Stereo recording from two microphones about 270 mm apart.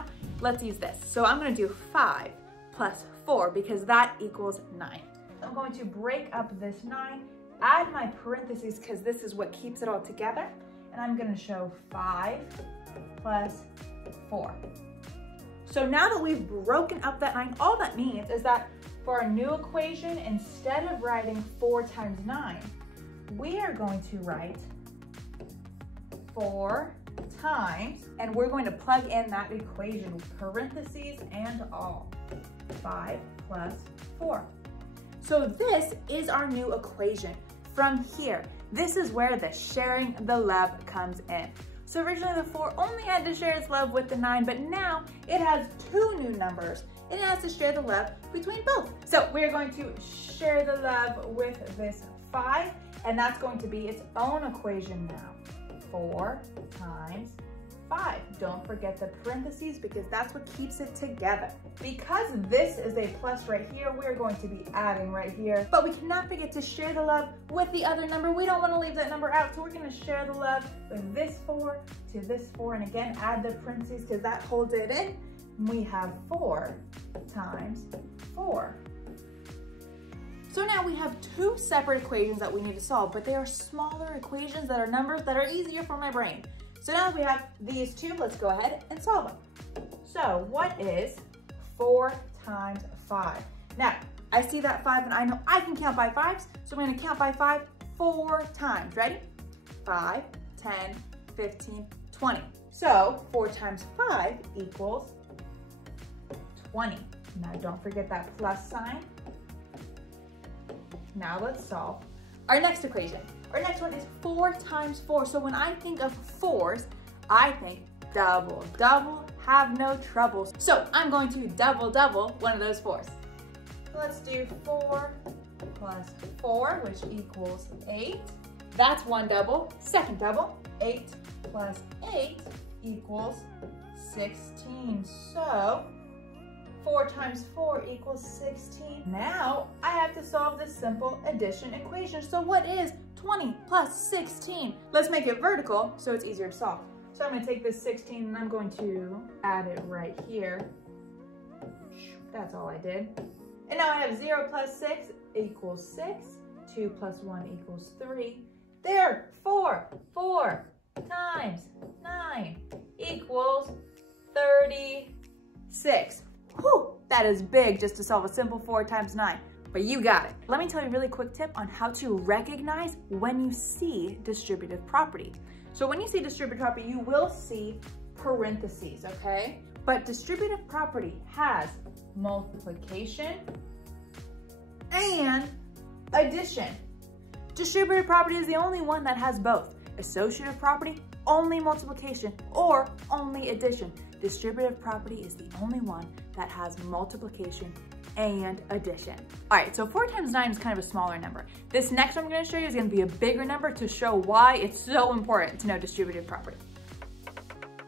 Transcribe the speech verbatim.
let's use this. So I'm gonna do five plus four because that equals nine. I'm going to break up this nine, add my parentheses because this is what keeps it all together. And I'm gonna show five plus four. So now that we've broken up that nine, all that means is that for our new equation, instead of writing four times nine, we are going to write four times, and we're going to plug in that equation, parentheses and all, five plus four. So this is our new equation. From here, this is where the sharing the love comes in. So originally the four only had to share its love with the nine, but now it has two new numbers. It has to share the love between both. So we're going to share the love with this five, and that's going to be its own equation now. Four times five. Don't forget the parentheses because that's what keeps it together. Because this is a plus right here, we're going to be adding right here, but we cannot forget to share the love with the other number. We don't want to leave that number out, so we're going to share the love with this four to this four, and again, add the parentheses because that holds it in. We have four times four. So now we have two separate equations that we need to solve, but they are smaller equations that are numbers that are easier for my brain. So now that we have these two, let's go ahead and solve them. So what is four times five? Now, I see that five and I know I can count by fives, so I'm gonna count by five four times. Ready? five, ten, fifteen, twenty. So four times five equals twenty. Now don't forget that plus sign. Now let's solve our next equation. Our next one is four times four. So when I think of fours, I think double, double, have no trouble. So I'm going to double, double one of those fours. Let's do four plus four, which equals eight. That's one double. Second double, eight plus eight equals sixteen. So four times four equals sixteen. Now I have to solve this simple addition equation. So what is twenty plus sixteen? Let's make it vertical so it's easier to solve. So I'm going to take this sixteen and I'm going to add it right here. That's all I did. And now I have zero plus six equals six. two plus one equals three. There, four. four times nine equals thirty-six. Whew, that is big just to solve a simple four times nine, but you got it. Let me tell you a really quick tip on how to recognize when you see distributive property. So when you see distributive property, you will see parentheses, okay? But distributive property has multiplication and addition. Distributive property is the only one that has both. Associative property, only multiplication or only addition. Distributive property is the only one that has multiplication and addition. All right, so four times nine is kind of a smaller number. This next one I'm gonna show you is gonna be a bigger number to show why it's so important to know distributive property.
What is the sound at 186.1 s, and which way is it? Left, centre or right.
A woman's voice, centre.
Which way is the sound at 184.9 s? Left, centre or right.
Centre.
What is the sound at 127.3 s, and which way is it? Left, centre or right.
Speech, centre.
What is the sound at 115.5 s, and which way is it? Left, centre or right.
Speech, centre.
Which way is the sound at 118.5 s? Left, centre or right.
Centre.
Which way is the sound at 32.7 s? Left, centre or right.
Centre.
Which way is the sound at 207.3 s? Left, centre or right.
Centre.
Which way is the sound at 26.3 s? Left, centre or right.
Centre.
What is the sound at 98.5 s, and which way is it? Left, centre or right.
Speech, centre.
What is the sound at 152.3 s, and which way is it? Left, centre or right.
A woman's voice, centre.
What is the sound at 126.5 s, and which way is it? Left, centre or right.
Speech, centre.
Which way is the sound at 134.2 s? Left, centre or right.
Centre.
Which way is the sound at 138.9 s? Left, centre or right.
Centre.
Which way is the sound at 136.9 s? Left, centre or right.
Centre.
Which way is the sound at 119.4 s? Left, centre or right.
Centre.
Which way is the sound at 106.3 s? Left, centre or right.
Centre.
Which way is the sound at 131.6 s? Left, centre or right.
Centre.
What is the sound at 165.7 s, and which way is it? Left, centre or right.
A woman's voice, centre.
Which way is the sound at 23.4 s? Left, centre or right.
Centre.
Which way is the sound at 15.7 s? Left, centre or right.
Centre.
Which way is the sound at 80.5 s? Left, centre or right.
Centre.